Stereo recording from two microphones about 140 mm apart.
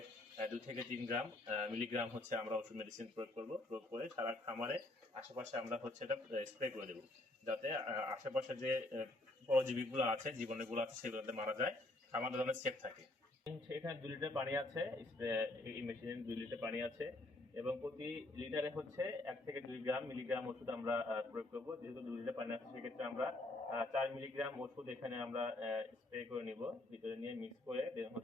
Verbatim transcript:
দুই থেকে তিন গ্রাম মিলিগ্রাম হচ্ছে আমরা ওষুধ মেডিসিন প্রয়োগ করব। প্রয়োগ করে সারা খামারে আশেপাশে আমরা হচ্ছে এটা স্প্রে করে দেবো, যাতে আশেপাশে যে পরজীবীগুলো আছে, জীবাণুগুলো আছে, সেগুলোতে মারা যায়, খামার ধরনের সেফ থাকে। এখানে দুই লিটার পানি আছে, এই মেশিনে দুই লিটার পানি আছে এবং প্রতি লিটারে হচ্ছে এক থেকে দুই গ্রাম মিলিগ্রাম ওষুধ আমরা প্রয়োগ করবো। যেহেতু দুই লিটার পানি আছে সেক্ষেত্রে আমরা চার মিলিগ্রাম ওষুধ এখানে আমরা স্প্রে করে নিব, ভিতরে নিয়ে মিক্স করে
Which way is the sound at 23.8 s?
10° right (ahead or behind).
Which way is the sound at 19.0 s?
20° right (ahead or behind).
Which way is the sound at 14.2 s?
25° right (ahead or behind).